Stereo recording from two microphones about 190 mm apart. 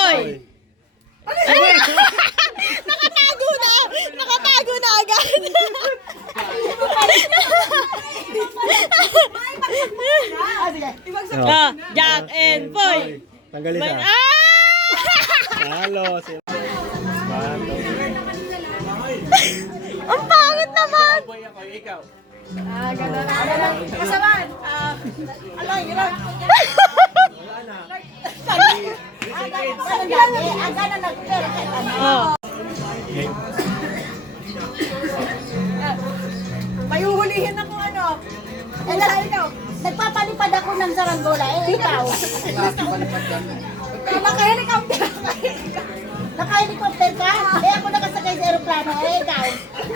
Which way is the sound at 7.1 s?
30° right (ahead or behind).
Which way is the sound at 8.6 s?
25° right (ahead or behind).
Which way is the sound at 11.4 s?
30° right (ahead or behind).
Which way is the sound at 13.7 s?
30° right (ahead or behind).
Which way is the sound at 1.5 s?
20° right (ahead or behind).